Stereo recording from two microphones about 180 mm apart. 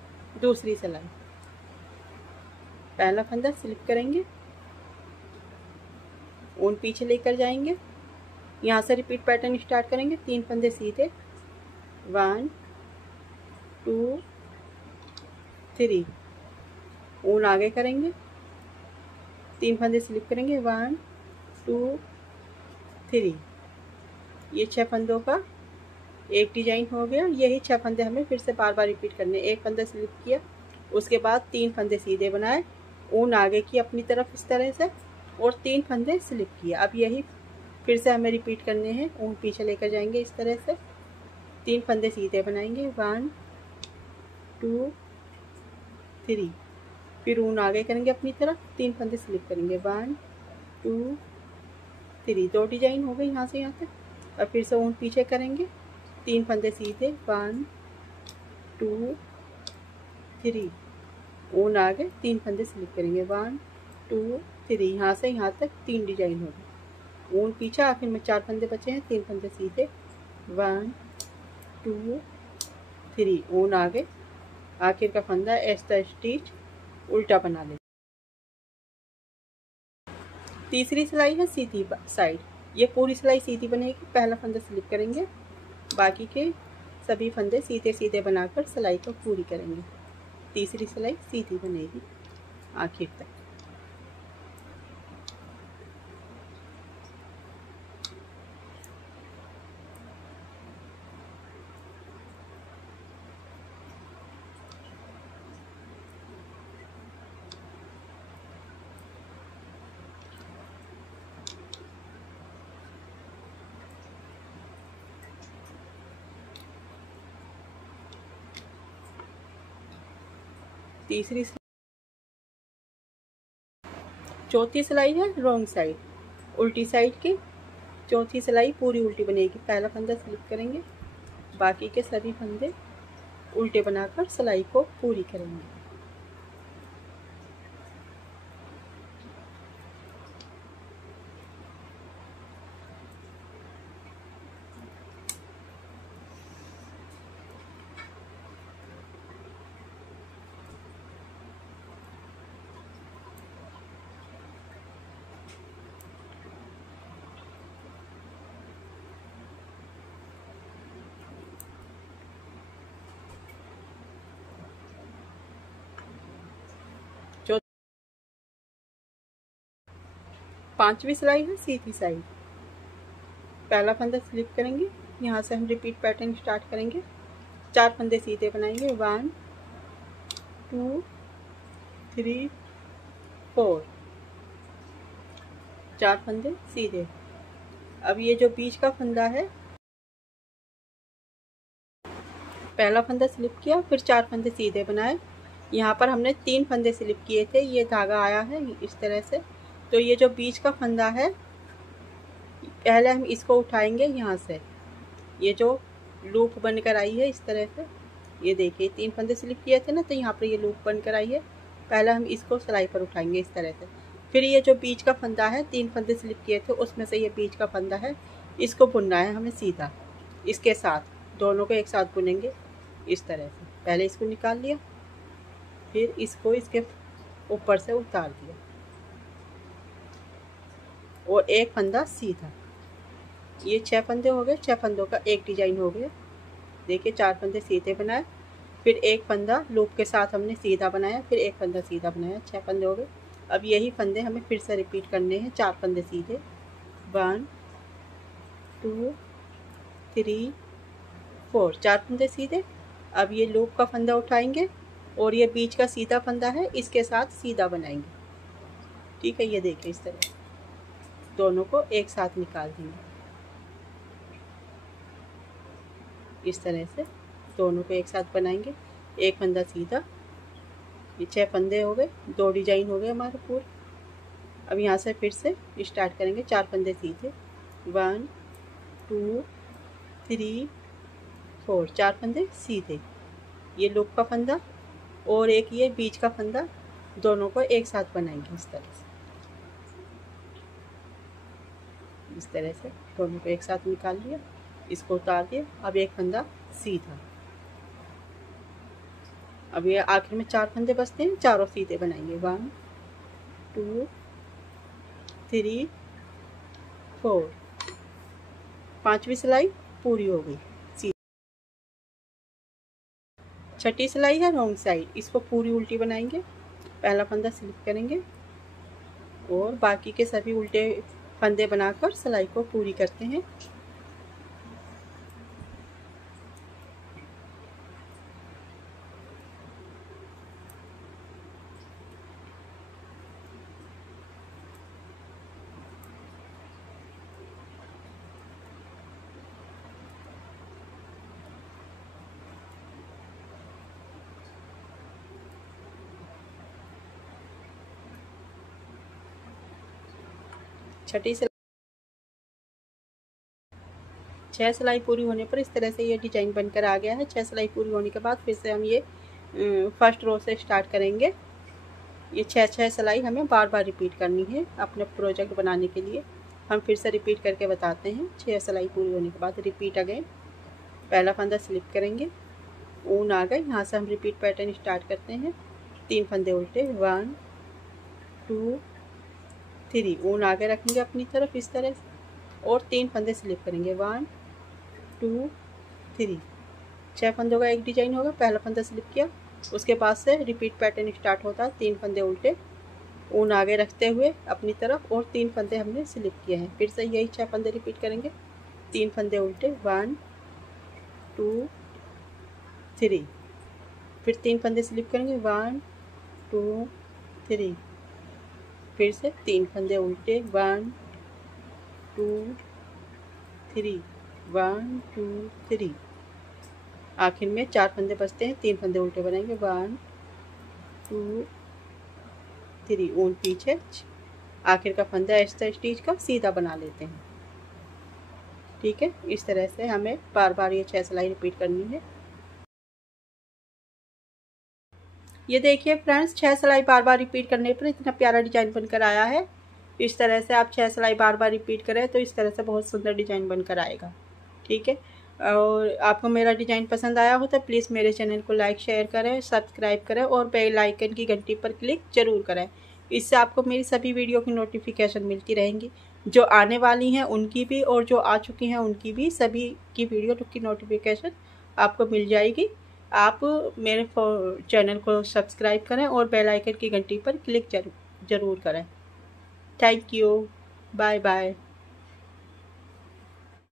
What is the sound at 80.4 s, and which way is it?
A woman's voice, 10° right (ahead or behind).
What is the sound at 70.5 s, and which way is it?
A woman's voice, 10° right (ahead or behind).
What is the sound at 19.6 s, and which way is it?
A woman's voice, 10° right (ahead or behind).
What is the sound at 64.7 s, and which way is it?
A woman's voice, 10° right (ahead or behind).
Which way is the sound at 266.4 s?
Centre (ahead or behind).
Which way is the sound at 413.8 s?
5° right (ahead or behind).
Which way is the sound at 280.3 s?
5° right (ahead or behind).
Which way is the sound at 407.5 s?
5° right (ahead or behind).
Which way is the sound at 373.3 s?
Centre (ahead or behind).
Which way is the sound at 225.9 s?
Centre (ahead or behind).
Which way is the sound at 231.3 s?
Centre (ahead or behind).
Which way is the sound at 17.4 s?
10° right (ahead or behind).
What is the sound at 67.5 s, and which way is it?
A woman's voice, 10° right (ahead or behind).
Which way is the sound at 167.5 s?
10° right (ahead or behind).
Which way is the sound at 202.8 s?
5° right (ahead or behind).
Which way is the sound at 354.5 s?
5° left (ahead or behind).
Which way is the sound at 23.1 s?
10° right (ahead or behind).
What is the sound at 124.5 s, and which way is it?
Speech, 10° right (ahead or behind).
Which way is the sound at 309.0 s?
5° right (ahead or behind).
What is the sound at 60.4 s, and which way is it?
A woman's voice, 10° right (ahead or behind).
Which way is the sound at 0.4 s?
10° right (ahead or behind).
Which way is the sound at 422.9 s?
5° right (ahead or behind).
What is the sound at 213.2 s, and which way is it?
A woman's voice, centre (ahead or behind).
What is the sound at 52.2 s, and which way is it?
A woman's voice, 10° right (ahead or behind).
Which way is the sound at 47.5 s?
10° right (ahead or behind).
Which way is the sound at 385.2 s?
5° right (ahead or behind).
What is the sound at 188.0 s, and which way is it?
Speech, 10° right (ahead or behind).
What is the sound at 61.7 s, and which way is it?
A woman's voice, 10° right (ahead or behind).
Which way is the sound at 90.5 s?
10° right (ahead or behind).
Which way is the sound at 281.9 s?
Centre (ahead or behind).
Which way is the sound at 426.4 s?
5° right (ahead or behind).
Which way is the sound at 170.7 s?
10° right (ahead or behind).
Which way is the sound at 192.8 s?
5° right (ahead or behind).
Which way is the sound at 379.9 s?
5° right (ahead or behind).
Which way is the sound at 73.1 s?
10° right (ahead or behind).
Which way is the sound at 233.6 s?
5° right (ahead or behind).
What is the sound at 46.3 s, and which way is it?
A woman's voice, 10° right (ahead or behind).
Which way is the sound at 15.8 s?
10° right (ahead or behind).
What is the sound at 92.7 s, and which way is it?
A woman's voice, 10° right (ahead or behind).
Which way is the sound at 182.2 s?
10° right (ahead or behind).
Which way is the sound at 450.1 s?
5° right (ahead or behind).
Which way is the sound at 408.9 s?
5° right (ahead or behind).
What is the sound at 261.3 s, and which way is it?
A woman's voice, 5° right (ahead or behind).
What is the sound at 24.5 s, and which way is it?
A woman's voice, 10° right (ahead or behind).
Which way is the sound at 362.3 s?
5° right (ahead or behind).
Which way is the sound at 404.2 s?
Centre (ahead or behind).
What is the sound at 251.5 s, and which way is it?
A woman's voice, 5° right (ahead or behind).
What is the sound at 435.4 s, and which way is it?
A woman's voice, centre (ahead or behind).